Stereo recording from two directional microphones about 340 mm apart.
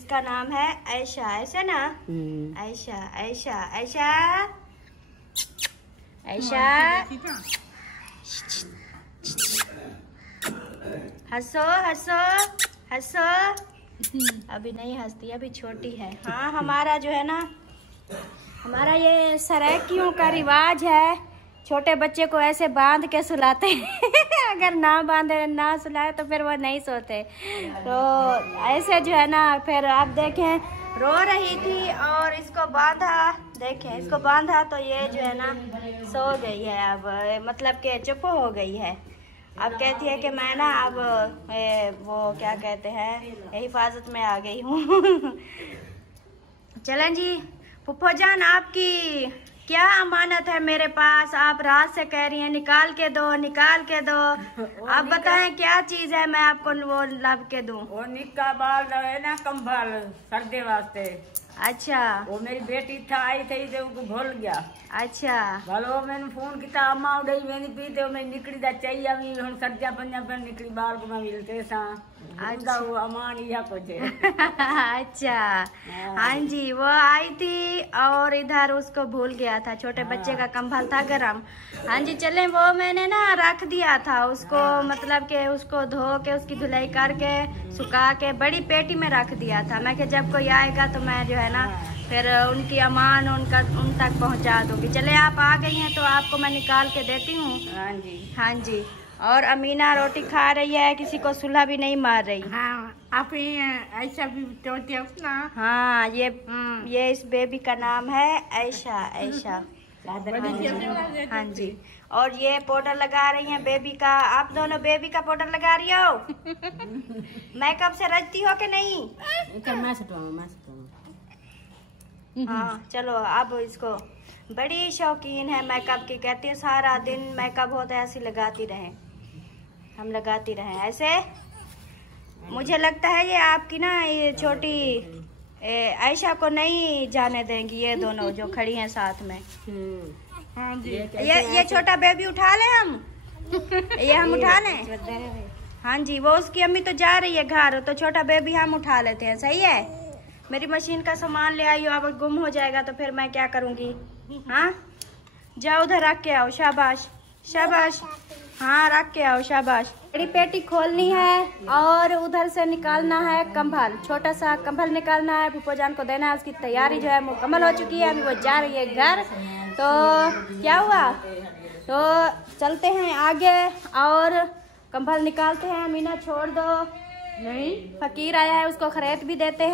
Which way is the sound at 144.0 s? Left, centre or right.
Centre.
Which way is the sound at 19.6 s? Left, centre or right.
Centre.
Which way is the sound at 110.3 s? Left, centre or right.
Left.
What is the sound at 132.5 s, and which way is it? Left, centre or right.
A woman's voice, centre.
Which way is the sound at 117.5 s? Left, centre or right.
Centre.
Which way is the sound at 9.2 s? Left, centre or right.
Centre.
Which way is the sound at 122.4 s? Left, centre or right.
Centre.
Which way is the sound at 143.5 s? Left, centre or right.
Left.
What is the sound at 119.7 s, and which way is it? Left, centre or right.
A woman's voice, centre.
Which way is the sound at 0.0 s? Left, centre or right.
Centre.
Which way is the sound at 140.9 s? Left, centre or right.
Centre.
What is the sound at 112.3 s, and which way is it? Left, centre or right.
A woman's voice, centre.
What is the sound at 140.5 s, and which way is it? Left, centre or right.
A woman's voice, left.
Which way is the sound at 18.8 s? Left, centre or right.
Centre.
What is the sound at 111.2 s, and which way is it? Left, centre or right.
A woman's voice, centre.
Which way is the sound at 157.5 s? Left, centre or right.
Centre.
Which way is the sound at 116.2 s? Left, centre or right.
Left.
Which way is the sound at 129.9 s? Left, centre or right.
Centre.